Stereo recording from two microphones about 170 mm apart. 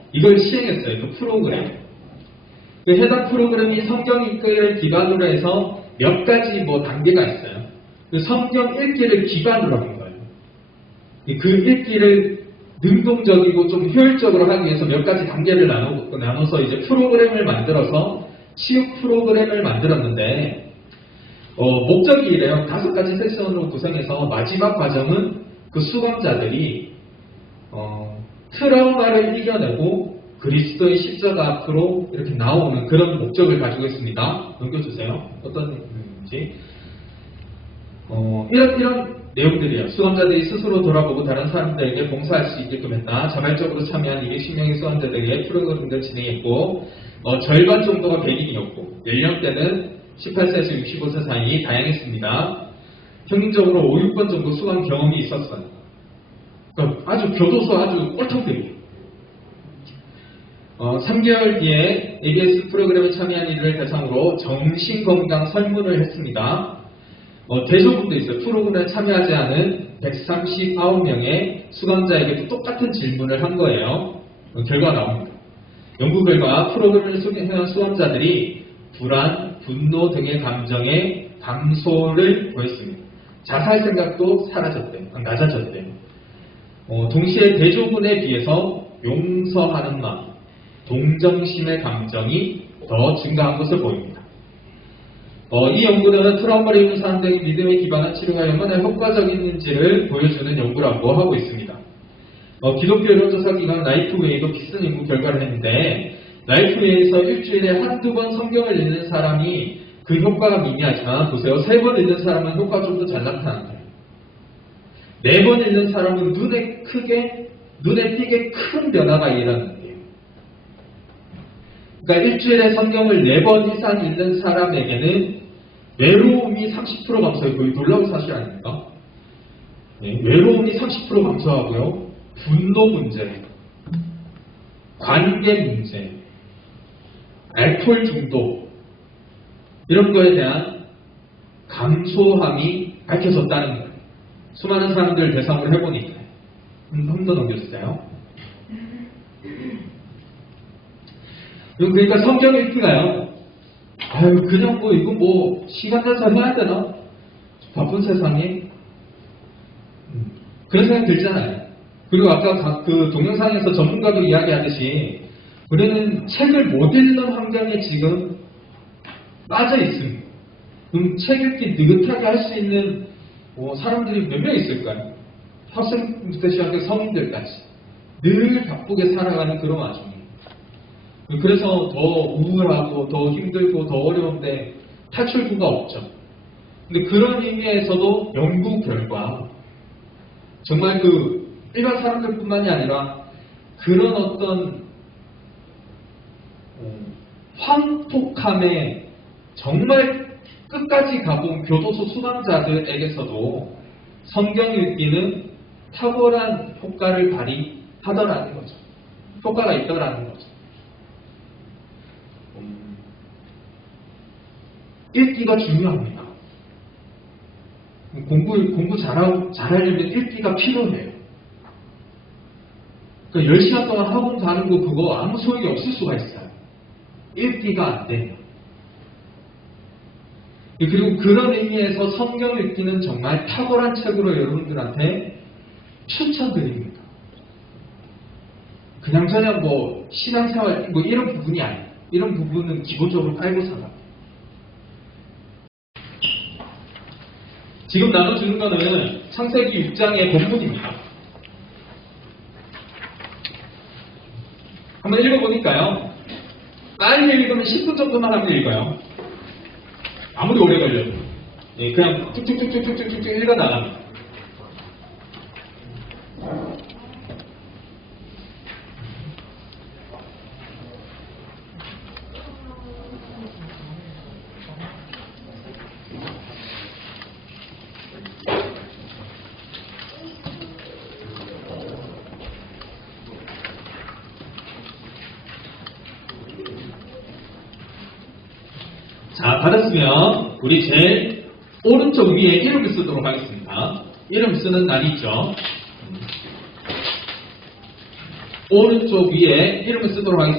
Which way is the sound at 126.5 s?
20° left (ahead or behind).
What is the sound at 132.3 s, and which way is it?
A man's voice, 20° left (ahead or behind).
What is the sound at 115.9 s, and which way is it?
A man's voice, 20° left (ahead or behind).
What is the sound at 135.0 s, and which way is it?
A man's voice, 20° left (ahead or behind).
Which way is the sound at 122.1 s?
25° left (ahead or behind).